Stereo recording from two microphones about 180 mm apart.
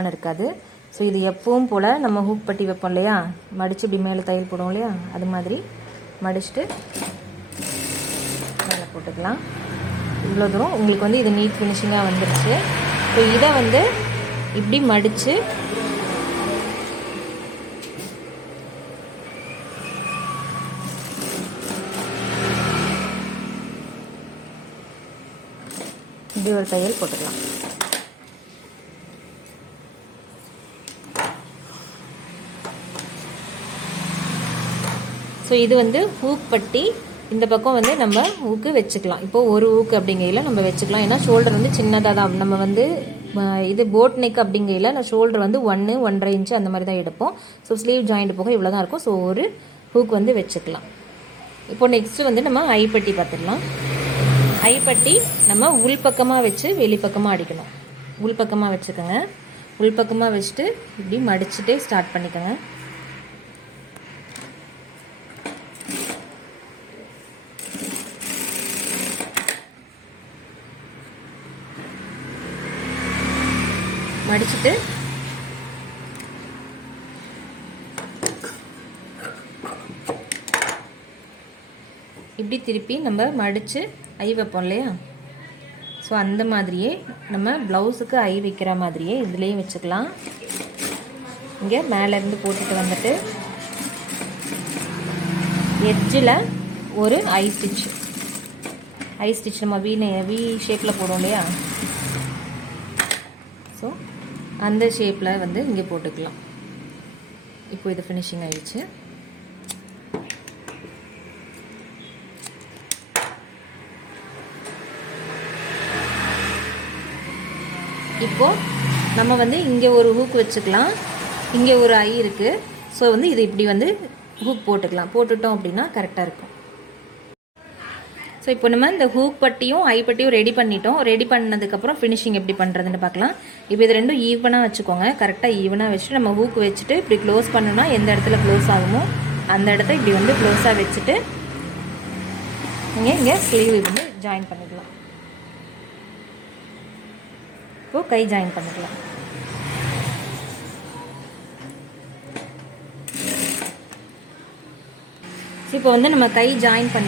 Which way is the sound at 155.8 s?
40° right (ahead or behind).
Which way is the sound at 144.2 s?
35° right (ahead or behind).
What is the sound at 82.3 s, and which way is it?
A woman's voice, 45° right (ahead or behind).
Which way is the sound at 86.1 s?
50° right (ahead or behind).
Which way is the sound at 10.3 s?
20° right (ahead or behind).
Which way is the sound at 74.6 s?
50° right (ahead or behind).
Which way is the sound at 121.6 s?
50° right (ahead or behind).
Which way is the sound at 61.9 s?
45° right (ahead or behind).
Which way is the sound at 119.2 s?
40° right (ahead or behind).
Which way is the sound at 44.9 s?
20° right (ahead or behind).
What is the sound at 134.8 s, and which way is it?
A woman's voice, 45° right (ahead or behind).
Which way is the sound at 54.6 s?
35° right (ahead or behind).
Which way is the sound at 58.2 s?
35° right (ahead or behind).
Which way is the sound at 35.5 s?
30° right (ahead or behind).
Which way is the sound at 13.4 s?
25° right (ahead or behind).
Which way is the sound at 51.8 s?
30° right (ahead or behind).